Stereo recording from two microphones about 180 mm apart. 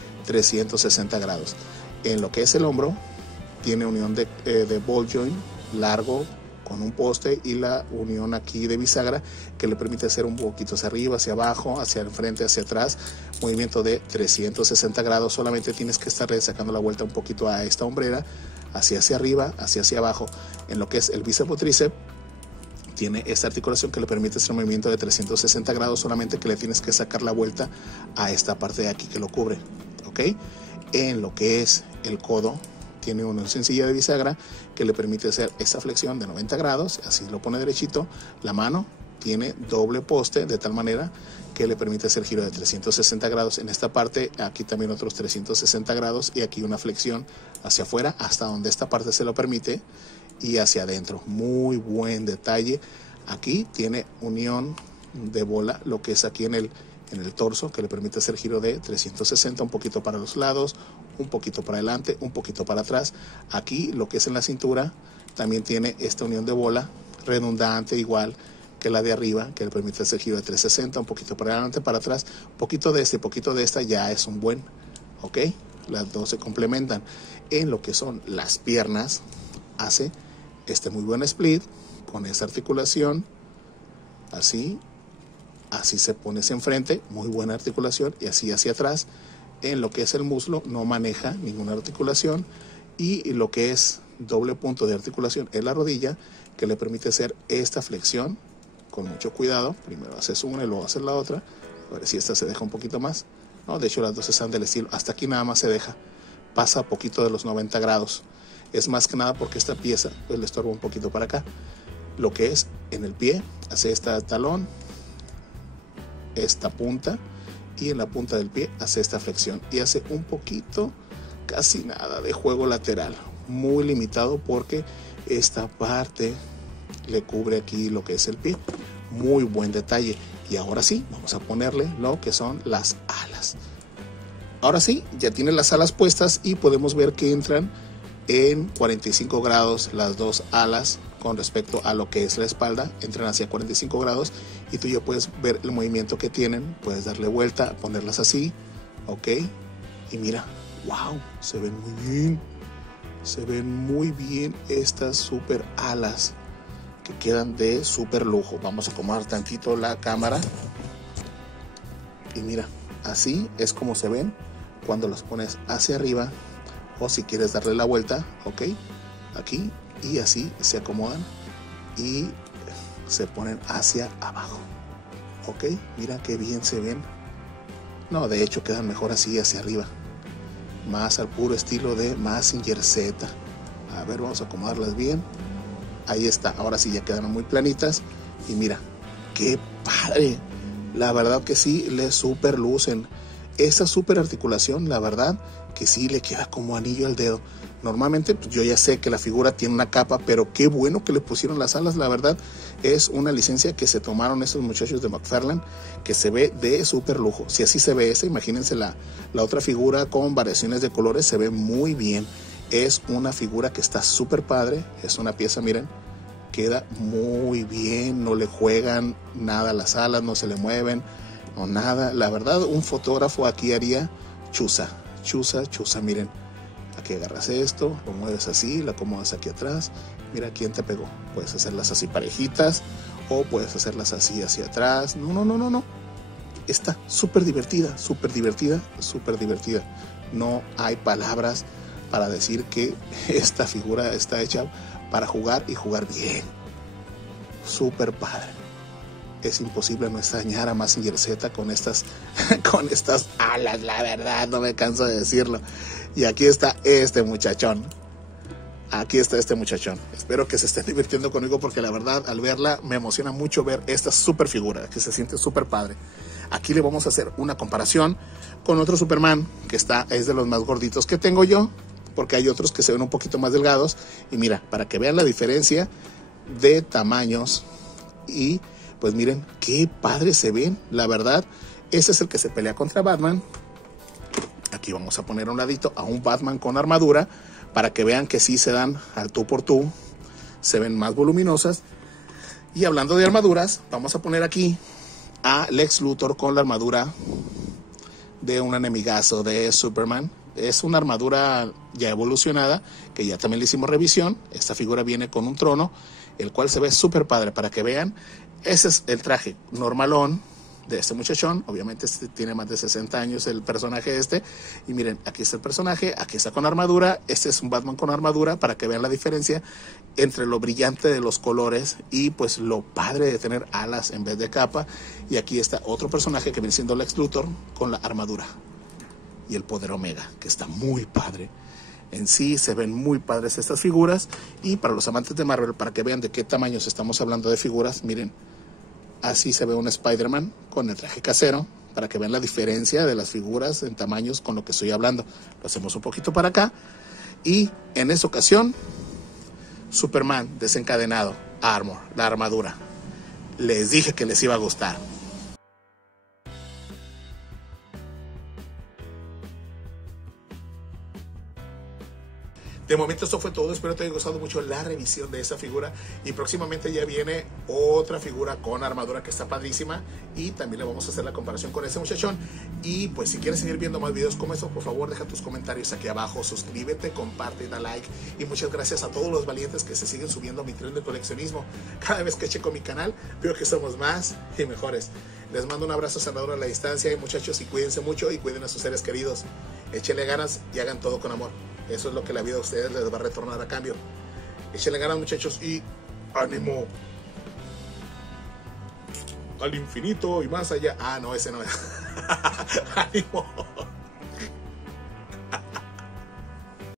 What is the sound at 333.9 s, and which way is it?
Speech, centre (ahead or behind).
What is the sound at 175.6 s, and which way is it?
Speech, 15° left (ahead or behind).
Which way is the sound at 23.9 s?
25° left (ahead or behind).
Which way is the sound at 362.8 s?
Centre (ahead or behind).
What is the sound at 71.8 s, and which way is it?
Speech, 25° left (ahead or behind).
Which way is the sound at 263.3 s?
5° left (ahead or behind).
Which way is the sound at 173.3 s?
15° left (ahead or behind).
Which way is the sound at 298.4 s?
20° left (ahead or behind).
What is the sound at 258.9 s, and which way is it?
Speech, 15° left (ahead or behind).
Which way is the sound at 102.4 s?
25° left (ahead or behind).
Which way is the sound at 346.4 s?
15° left (ahead or behind).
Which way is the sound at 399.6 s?
5° left (ahead or behind).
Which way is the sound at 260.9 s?
25° left (ahead or behind).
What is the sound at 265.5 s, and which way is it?
Speech, 25° right (ahead or behind).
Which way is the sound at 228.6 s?
20° left (ahead or behind).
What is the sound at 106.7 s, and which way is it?
Speech, 25° left (ahead or behind).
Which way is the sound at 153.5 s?
20° left (ahead or behind).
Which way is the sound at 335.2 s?
15° left (ahead or behind).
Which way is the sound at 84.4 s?
20° left (ahead or behind).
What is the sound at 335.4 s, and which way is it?
Speech, centre (ahead or behind).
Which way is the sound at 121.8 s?
25° left (ahead or behind).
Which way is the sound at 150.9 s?
30° left (ahead or behind).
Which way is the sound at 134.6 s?
25° left (ahead or behind).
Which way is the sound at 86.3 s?
25° left (ahead or behind).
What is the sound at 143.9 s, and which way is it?
Speech, 25° left (ahead or behind).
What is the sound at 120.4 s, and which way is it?
Speech, 25° left (ahead or behind).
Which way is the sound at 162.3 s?
10° left (ahead or behind).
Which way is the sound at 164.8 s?
15° left (ahead or behind).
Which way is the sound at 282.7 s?
25° right (ahead or behind).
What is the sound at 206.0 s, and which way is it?
Speech, 5° left (ahead or behind).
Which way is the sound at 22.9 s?
20° left (ahead or behind).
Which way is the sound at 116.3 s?
20° left (ahead or behind).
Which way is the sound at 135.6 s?
35° left (ahead or behind).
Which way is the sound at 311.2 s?
10° left (ahead or behind).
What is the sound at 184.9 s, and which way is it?
Speech, 20° left (ahead or behind).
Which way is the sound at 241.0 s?
30° left (ahead or behind).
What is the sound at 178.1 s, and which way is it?
Speech, 20° left (ahead or behind).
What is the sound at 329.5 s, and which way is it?
Speech, 15° left (ahead or behind).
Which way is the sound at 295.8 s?
20° left (ahead or behind).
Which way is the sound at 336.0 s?
25° left (ahead or behind).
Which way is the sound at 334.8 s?
15° left (ahead or behind).